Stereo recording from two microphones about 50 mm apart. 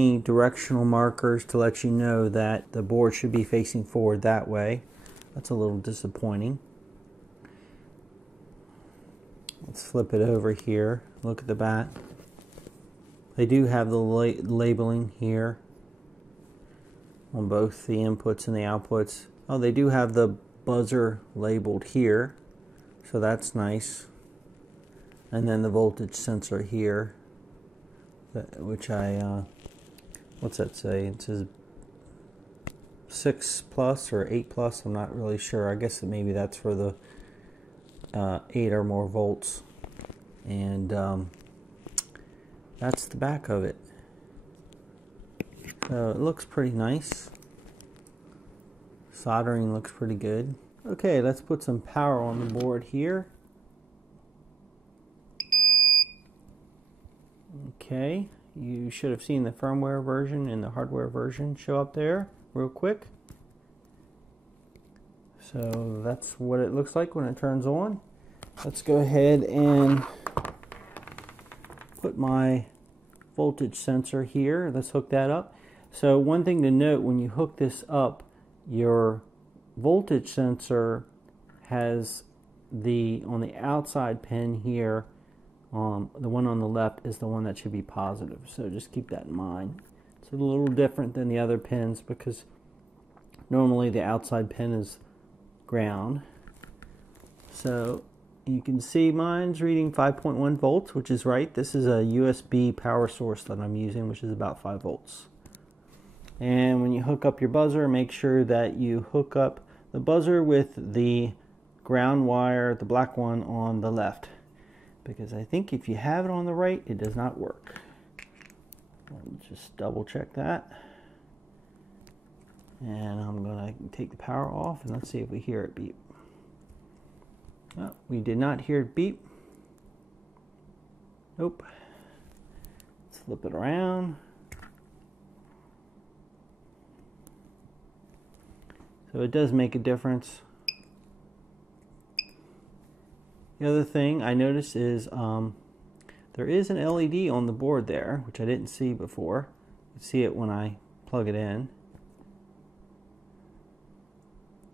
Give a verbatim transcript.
directional markers to let you know that the board should be facing forward that way. That's a little disappointing. Let's flip it over here. Look at the back. They do have the la labeling here on both the inputs and the outputs. Oh, they do have the buzzer labeled here, so that's nice. And then the voltage sensor here, which I, uh, what's that say? It says six plus or eight plus, I'm not really sure. I guess that maybe that's for the uh, eight or more volts. And um, that's the back of it. So it looks pretty nice. Soldering looks pretty good. Okay, let's put some power on the board here. Okay, you should have seen the firmware version and the hardware version show up there real quick. So that's what it looks like when it turns on. Let's go ahead and put my voltage sensor here. Let's hook that up. So one thing to note, when you hook this up, your voltage sensor has the, on the outside pin here, um, the one on the left is the one that should be positive. So just keep that in mind. It's a little different than the other pins because normally the outside pin is ground. So you can see mine's reading five point one volts, which is right. This is a U S B power source that I'm using, which is about five volts. And when you hook up your buzzer, make sure that you hook up the buzzer with the ground wire, the black one on the left. Because I think if you have it on the right, it does not work. Let's just double check that. And I'm going to take the power off and let's see if we hear it beep. Oh, we did not hear it beep. Nope. Let's flip it around. So it does make a difference. The other thing I noticed is um, there is an L E D on the board there, which I didn't see before. You see it when I plug it in.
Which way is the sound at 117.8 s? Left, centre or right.
Centre.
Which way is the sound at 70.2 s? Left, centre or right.
Left.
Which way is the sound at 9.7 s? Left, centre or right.
Centre.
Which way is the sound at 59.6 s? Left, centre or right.
Centre.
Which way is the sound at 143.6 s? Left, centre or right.
Centre.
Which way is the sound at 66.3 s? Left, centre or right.
Left.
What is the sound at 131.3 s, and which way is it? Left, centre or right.
Speech, centre.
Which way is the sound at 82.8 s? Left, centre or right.
Centre.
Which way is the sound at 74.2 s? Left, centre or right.
Centre.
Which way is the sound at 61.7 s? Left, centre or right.
Centre.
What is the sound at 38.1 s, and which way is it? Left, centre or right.
Speech, centre.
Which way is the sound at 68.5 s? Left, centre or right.
Centre.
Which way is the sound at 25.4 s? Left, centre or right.
Centre.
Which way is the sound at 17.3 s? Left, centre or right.
Centre.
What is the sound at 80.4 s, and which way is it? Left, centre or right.
Speech, centre.